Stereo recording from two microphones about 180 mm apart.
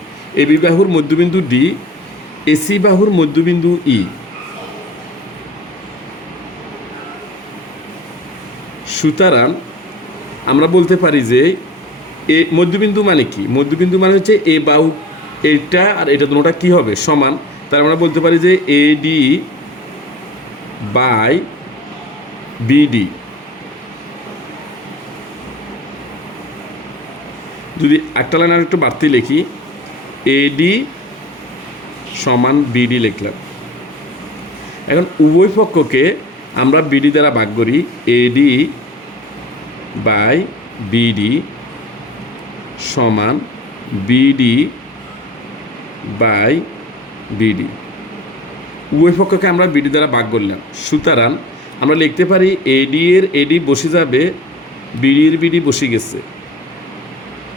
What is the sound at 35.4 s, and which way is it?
A man's voice, 70° left (ahead or behind).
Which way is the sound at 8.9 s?
70° left (ahead or behind).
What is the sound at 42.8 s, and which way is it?
Speech, 75° left (ahead or behind).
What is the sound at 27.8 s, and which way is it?
A man's voice, 70° left (ahead or behind).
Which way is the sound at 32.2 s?
70° left (ahead or behind).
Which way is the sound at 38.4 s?
70° left (ahead or behind).